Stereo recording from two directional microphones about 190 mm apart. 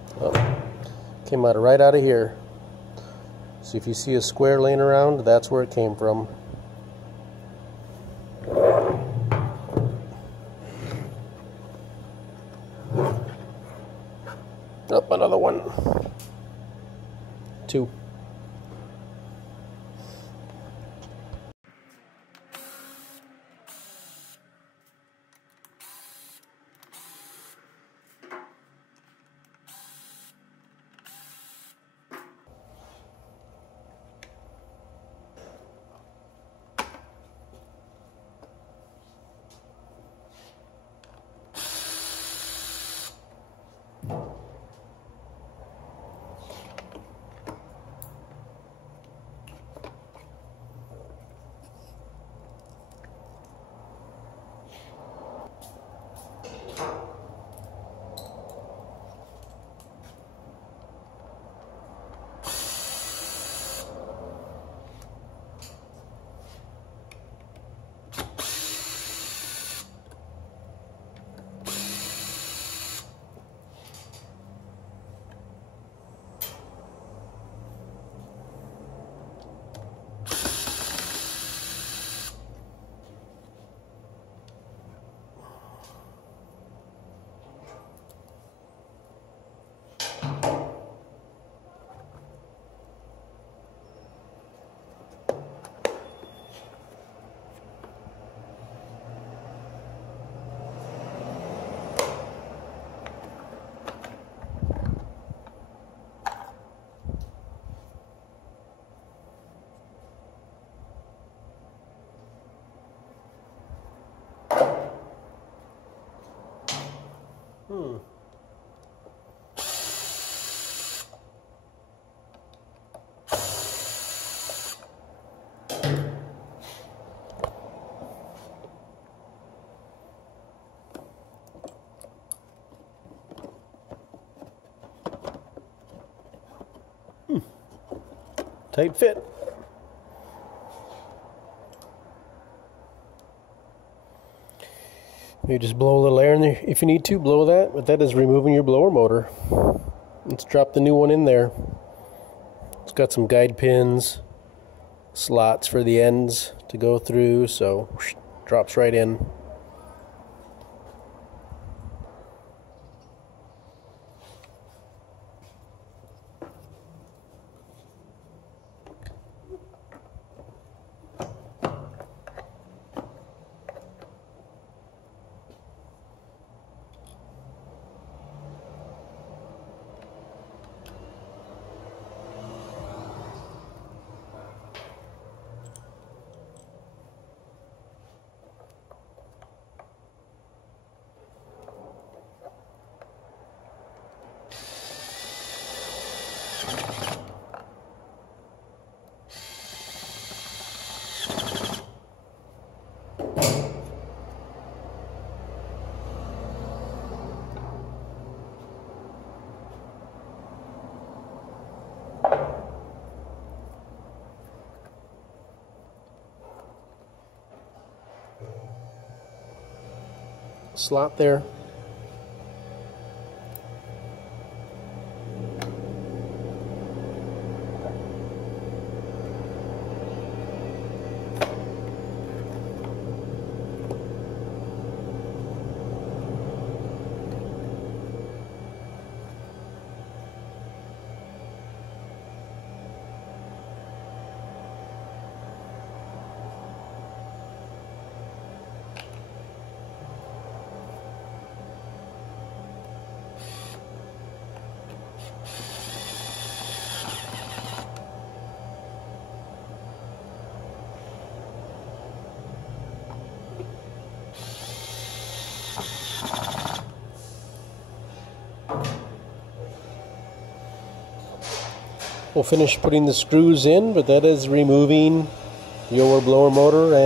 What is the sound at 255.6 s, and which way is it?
Helicopter, 10° left (ahead or behind).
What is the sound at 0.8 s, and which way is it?
Speech, 20° right (ahead or behind).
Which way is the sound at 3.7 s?
20° right (ahead or behind).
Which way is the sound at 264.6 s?
Centre (ahead or behind).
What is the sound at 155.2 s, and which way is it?
Speech, 40° left (ahead or behind).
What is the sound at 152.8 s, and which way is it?
Speech, 40° left (ahead or behind).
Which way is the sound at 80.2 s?
5° left (ahead or behind).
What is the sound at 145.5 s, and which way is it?
Speech, 35° left (ahead or behind).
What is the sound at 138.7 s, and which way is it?
Speech, 40° left (ahead or behind).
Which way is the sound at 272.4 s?
30° right (ahead or behind).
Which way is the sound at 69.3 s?
Centre (ahead or behind).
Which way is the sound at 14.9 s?
25° right (ahead or behind).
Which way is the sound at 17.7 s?
30° right (ahead or behind).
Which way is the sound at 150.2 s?
40° left (ahead or behind).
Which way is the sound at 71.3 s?
5° left (ahead or behind).